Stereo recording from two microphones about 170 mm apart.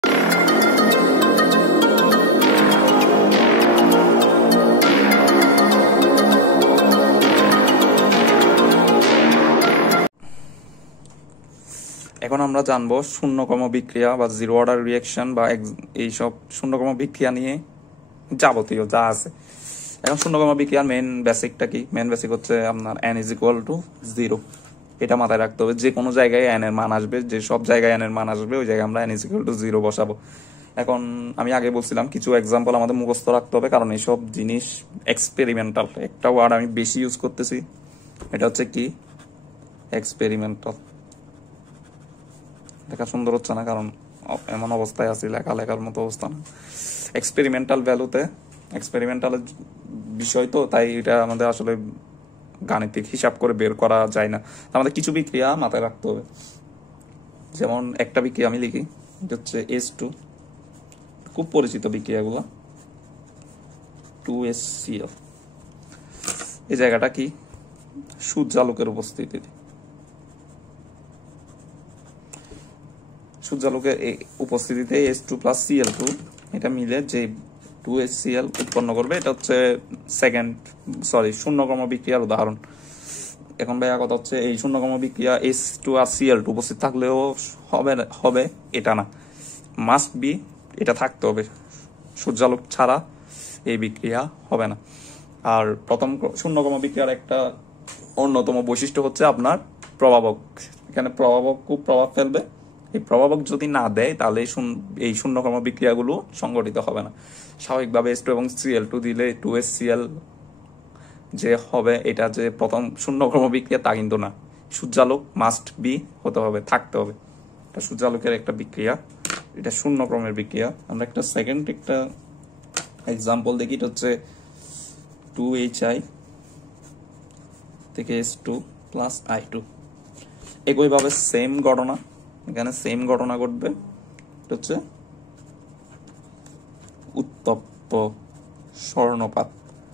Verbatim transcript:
এখন আমরা জানবো শূন্যকর্ম বিক্রিয়া বা জিরো অর্ডার রিঅ্যাকশন বা এইসব শূন্যকর্ম বিক্রিয়া নিয়ে যাবতীয় যা আছে। এখন শূন্যকর্ম বিক্রিয়ার মেন বেসিকটা কি? মেন বেসিক হচ্ছে আপনার N is equal to zero. এটা মাথায় রাখতে হবে, যে কোনো জায়গায় এন এর মান আসবে, যে সব জায়গায় এন এর মান আসবে ওই জায়গায় আমরা N is equal to zero বসাবো। এখন আমি আগে বলছিলাম কিছু এক্সাম্পল আমাদের মুখস্থ রাখতে হবে, কারণ এইসব জিনিস এক্সপেরিমেন্টাল। একটা ওয়ার্ড আমি বেশি ইউজ করতেছি, এটা হচ্ছে কি এক্সপেরিমেন্টাল। লেখা সুন্দর হচ্ছে না, কারণ এমন অবস্থায় আছি লেখা লেখার মতো অবস্থা না। এক্সপেরিমেন্টাল ভ্যালুতে এক্সপেরিমেন্টাল বিষয় তো, তাই এটা আমাদের আসলে গাণিতিক হিসাব করে বের করা যায় না। আমাদের কিছু বিক্রিয়া মাথায় রাখতে হবে। যেমন একটা বিক্রিয়া আমি লিখি, এটা হচ্ছে এস টু, খুব পরিচিত বিক্রিয়াগুলো, টু এস সি এল। এই জায়গাটা কি সূর্যালোকের উপস্থিতি। সূর্যালোকের উপস্থিতিতে S two plus C L two এটা মিলে যে টু এস সি এল উৎপন্ন করবে, এটা হচ্ছে সেকেন্ড সরি শূন্যকর্ম বিক্রিয়ার উদাহরণ। এখন ভাইয়া কথা হচ্ছে এই শূন্যকর্ম বিক্রিয়া এস টু আর সি এল টু উপস্থিত থাকলেও হবে হবে এটা না, মাস্ট বি এটা থাকতে হবে। সূর্যালোক ছাড়া এই বিক্রিয়া হবে না। আর প্রথম শূন্যকর্ম বিক্রিয়ার একটা অন্যতম বৈশিষ্ট্য হচ্ছে আপনার প্রভাবক। এখানে প্রভাবক খুব প্রভাব ফেলবে। এই প্রভাবক যদি না দেয় তাহলে এই শূন্যকর্ম বিক্রিয়াগুলো সংগঠিত হবে না। স্বাভাবিকভাবে এস টু এবং সি এল টু দিলে টু এস সি এল যে হবে, এটা যে প্রথম শূন্যকর্ম বিক্রিয়া তা কিন্তু না। সূর্যালোক মাস্ট বি হতে হবে, থাকতে হবে। এটা সূর্যালোকের একটা বিক্রিয়া, এটা শূন্যক্রমের বিক্রিয়া। আমরা একটা সেকেন্ড একটা এক্সাম্পল দেখি, এটা হচ্ছে টু এইচ আই থেকে S two plus I two. একইভাবে সেম ঘটনা, এখানে সেম ঘটনা ঘটবে। এটা হচ্ছে উত্তপ্ত স্বর্ণপাত।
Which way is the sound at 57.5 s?
20° right (ahead or behind).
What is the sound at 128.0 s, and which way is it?
Speech, 35° right (ahead or behind).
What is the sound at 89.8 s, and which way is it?
Speech, 10° left (ahead or behind).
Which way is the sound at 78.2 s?
10° right (ahead or behind).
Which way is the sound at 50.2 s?
25° right (ahead or behind).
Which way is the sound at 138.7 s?
25° right (ahead or behind).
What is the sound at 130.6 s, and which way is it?
Speech, 30° right (ahead or behind).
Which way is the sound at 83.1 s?
Centre (ahead or behind).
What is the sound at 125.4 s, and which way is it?
Speech, 35° right (ahead or behind).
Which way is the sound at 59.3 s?
30° right (ahead or behind).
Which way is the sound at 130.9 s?
20° right (ahead or behind).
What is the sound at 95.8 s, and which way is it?
Speech, 15° right (ahead or behind).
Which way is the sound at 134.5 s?
25° right (ahead or behind).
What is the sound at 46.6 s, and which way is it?
Speech, centre (ahead or behind).